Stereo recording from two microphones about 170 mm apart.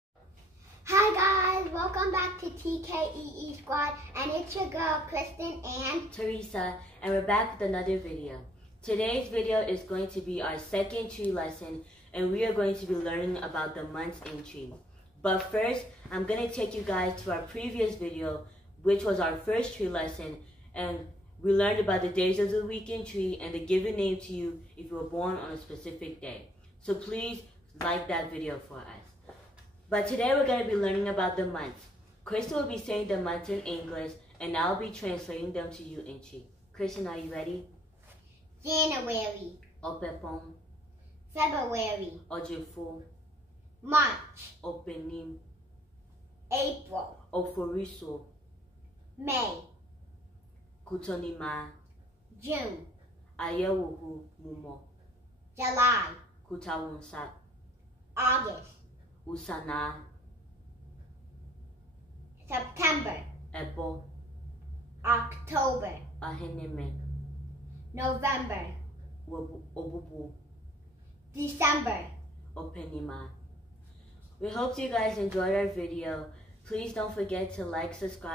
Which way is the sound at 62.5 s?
15° right (ahead or behind).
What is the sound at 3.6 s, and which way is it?
A child's voice, 15° right (ahead or behind).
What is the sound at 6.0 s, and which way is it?
A woman's voice, 5° left (ahead or behind).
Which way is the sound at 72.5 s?
5° left (ahead or behind).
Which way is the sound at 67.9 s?
15° right (ahead or behind).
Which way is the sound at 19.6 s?
5° left (ahead or behind).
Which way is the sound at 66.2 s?
5° left (ahead or behind).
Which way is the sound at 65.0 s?
15° right (ahead or behind).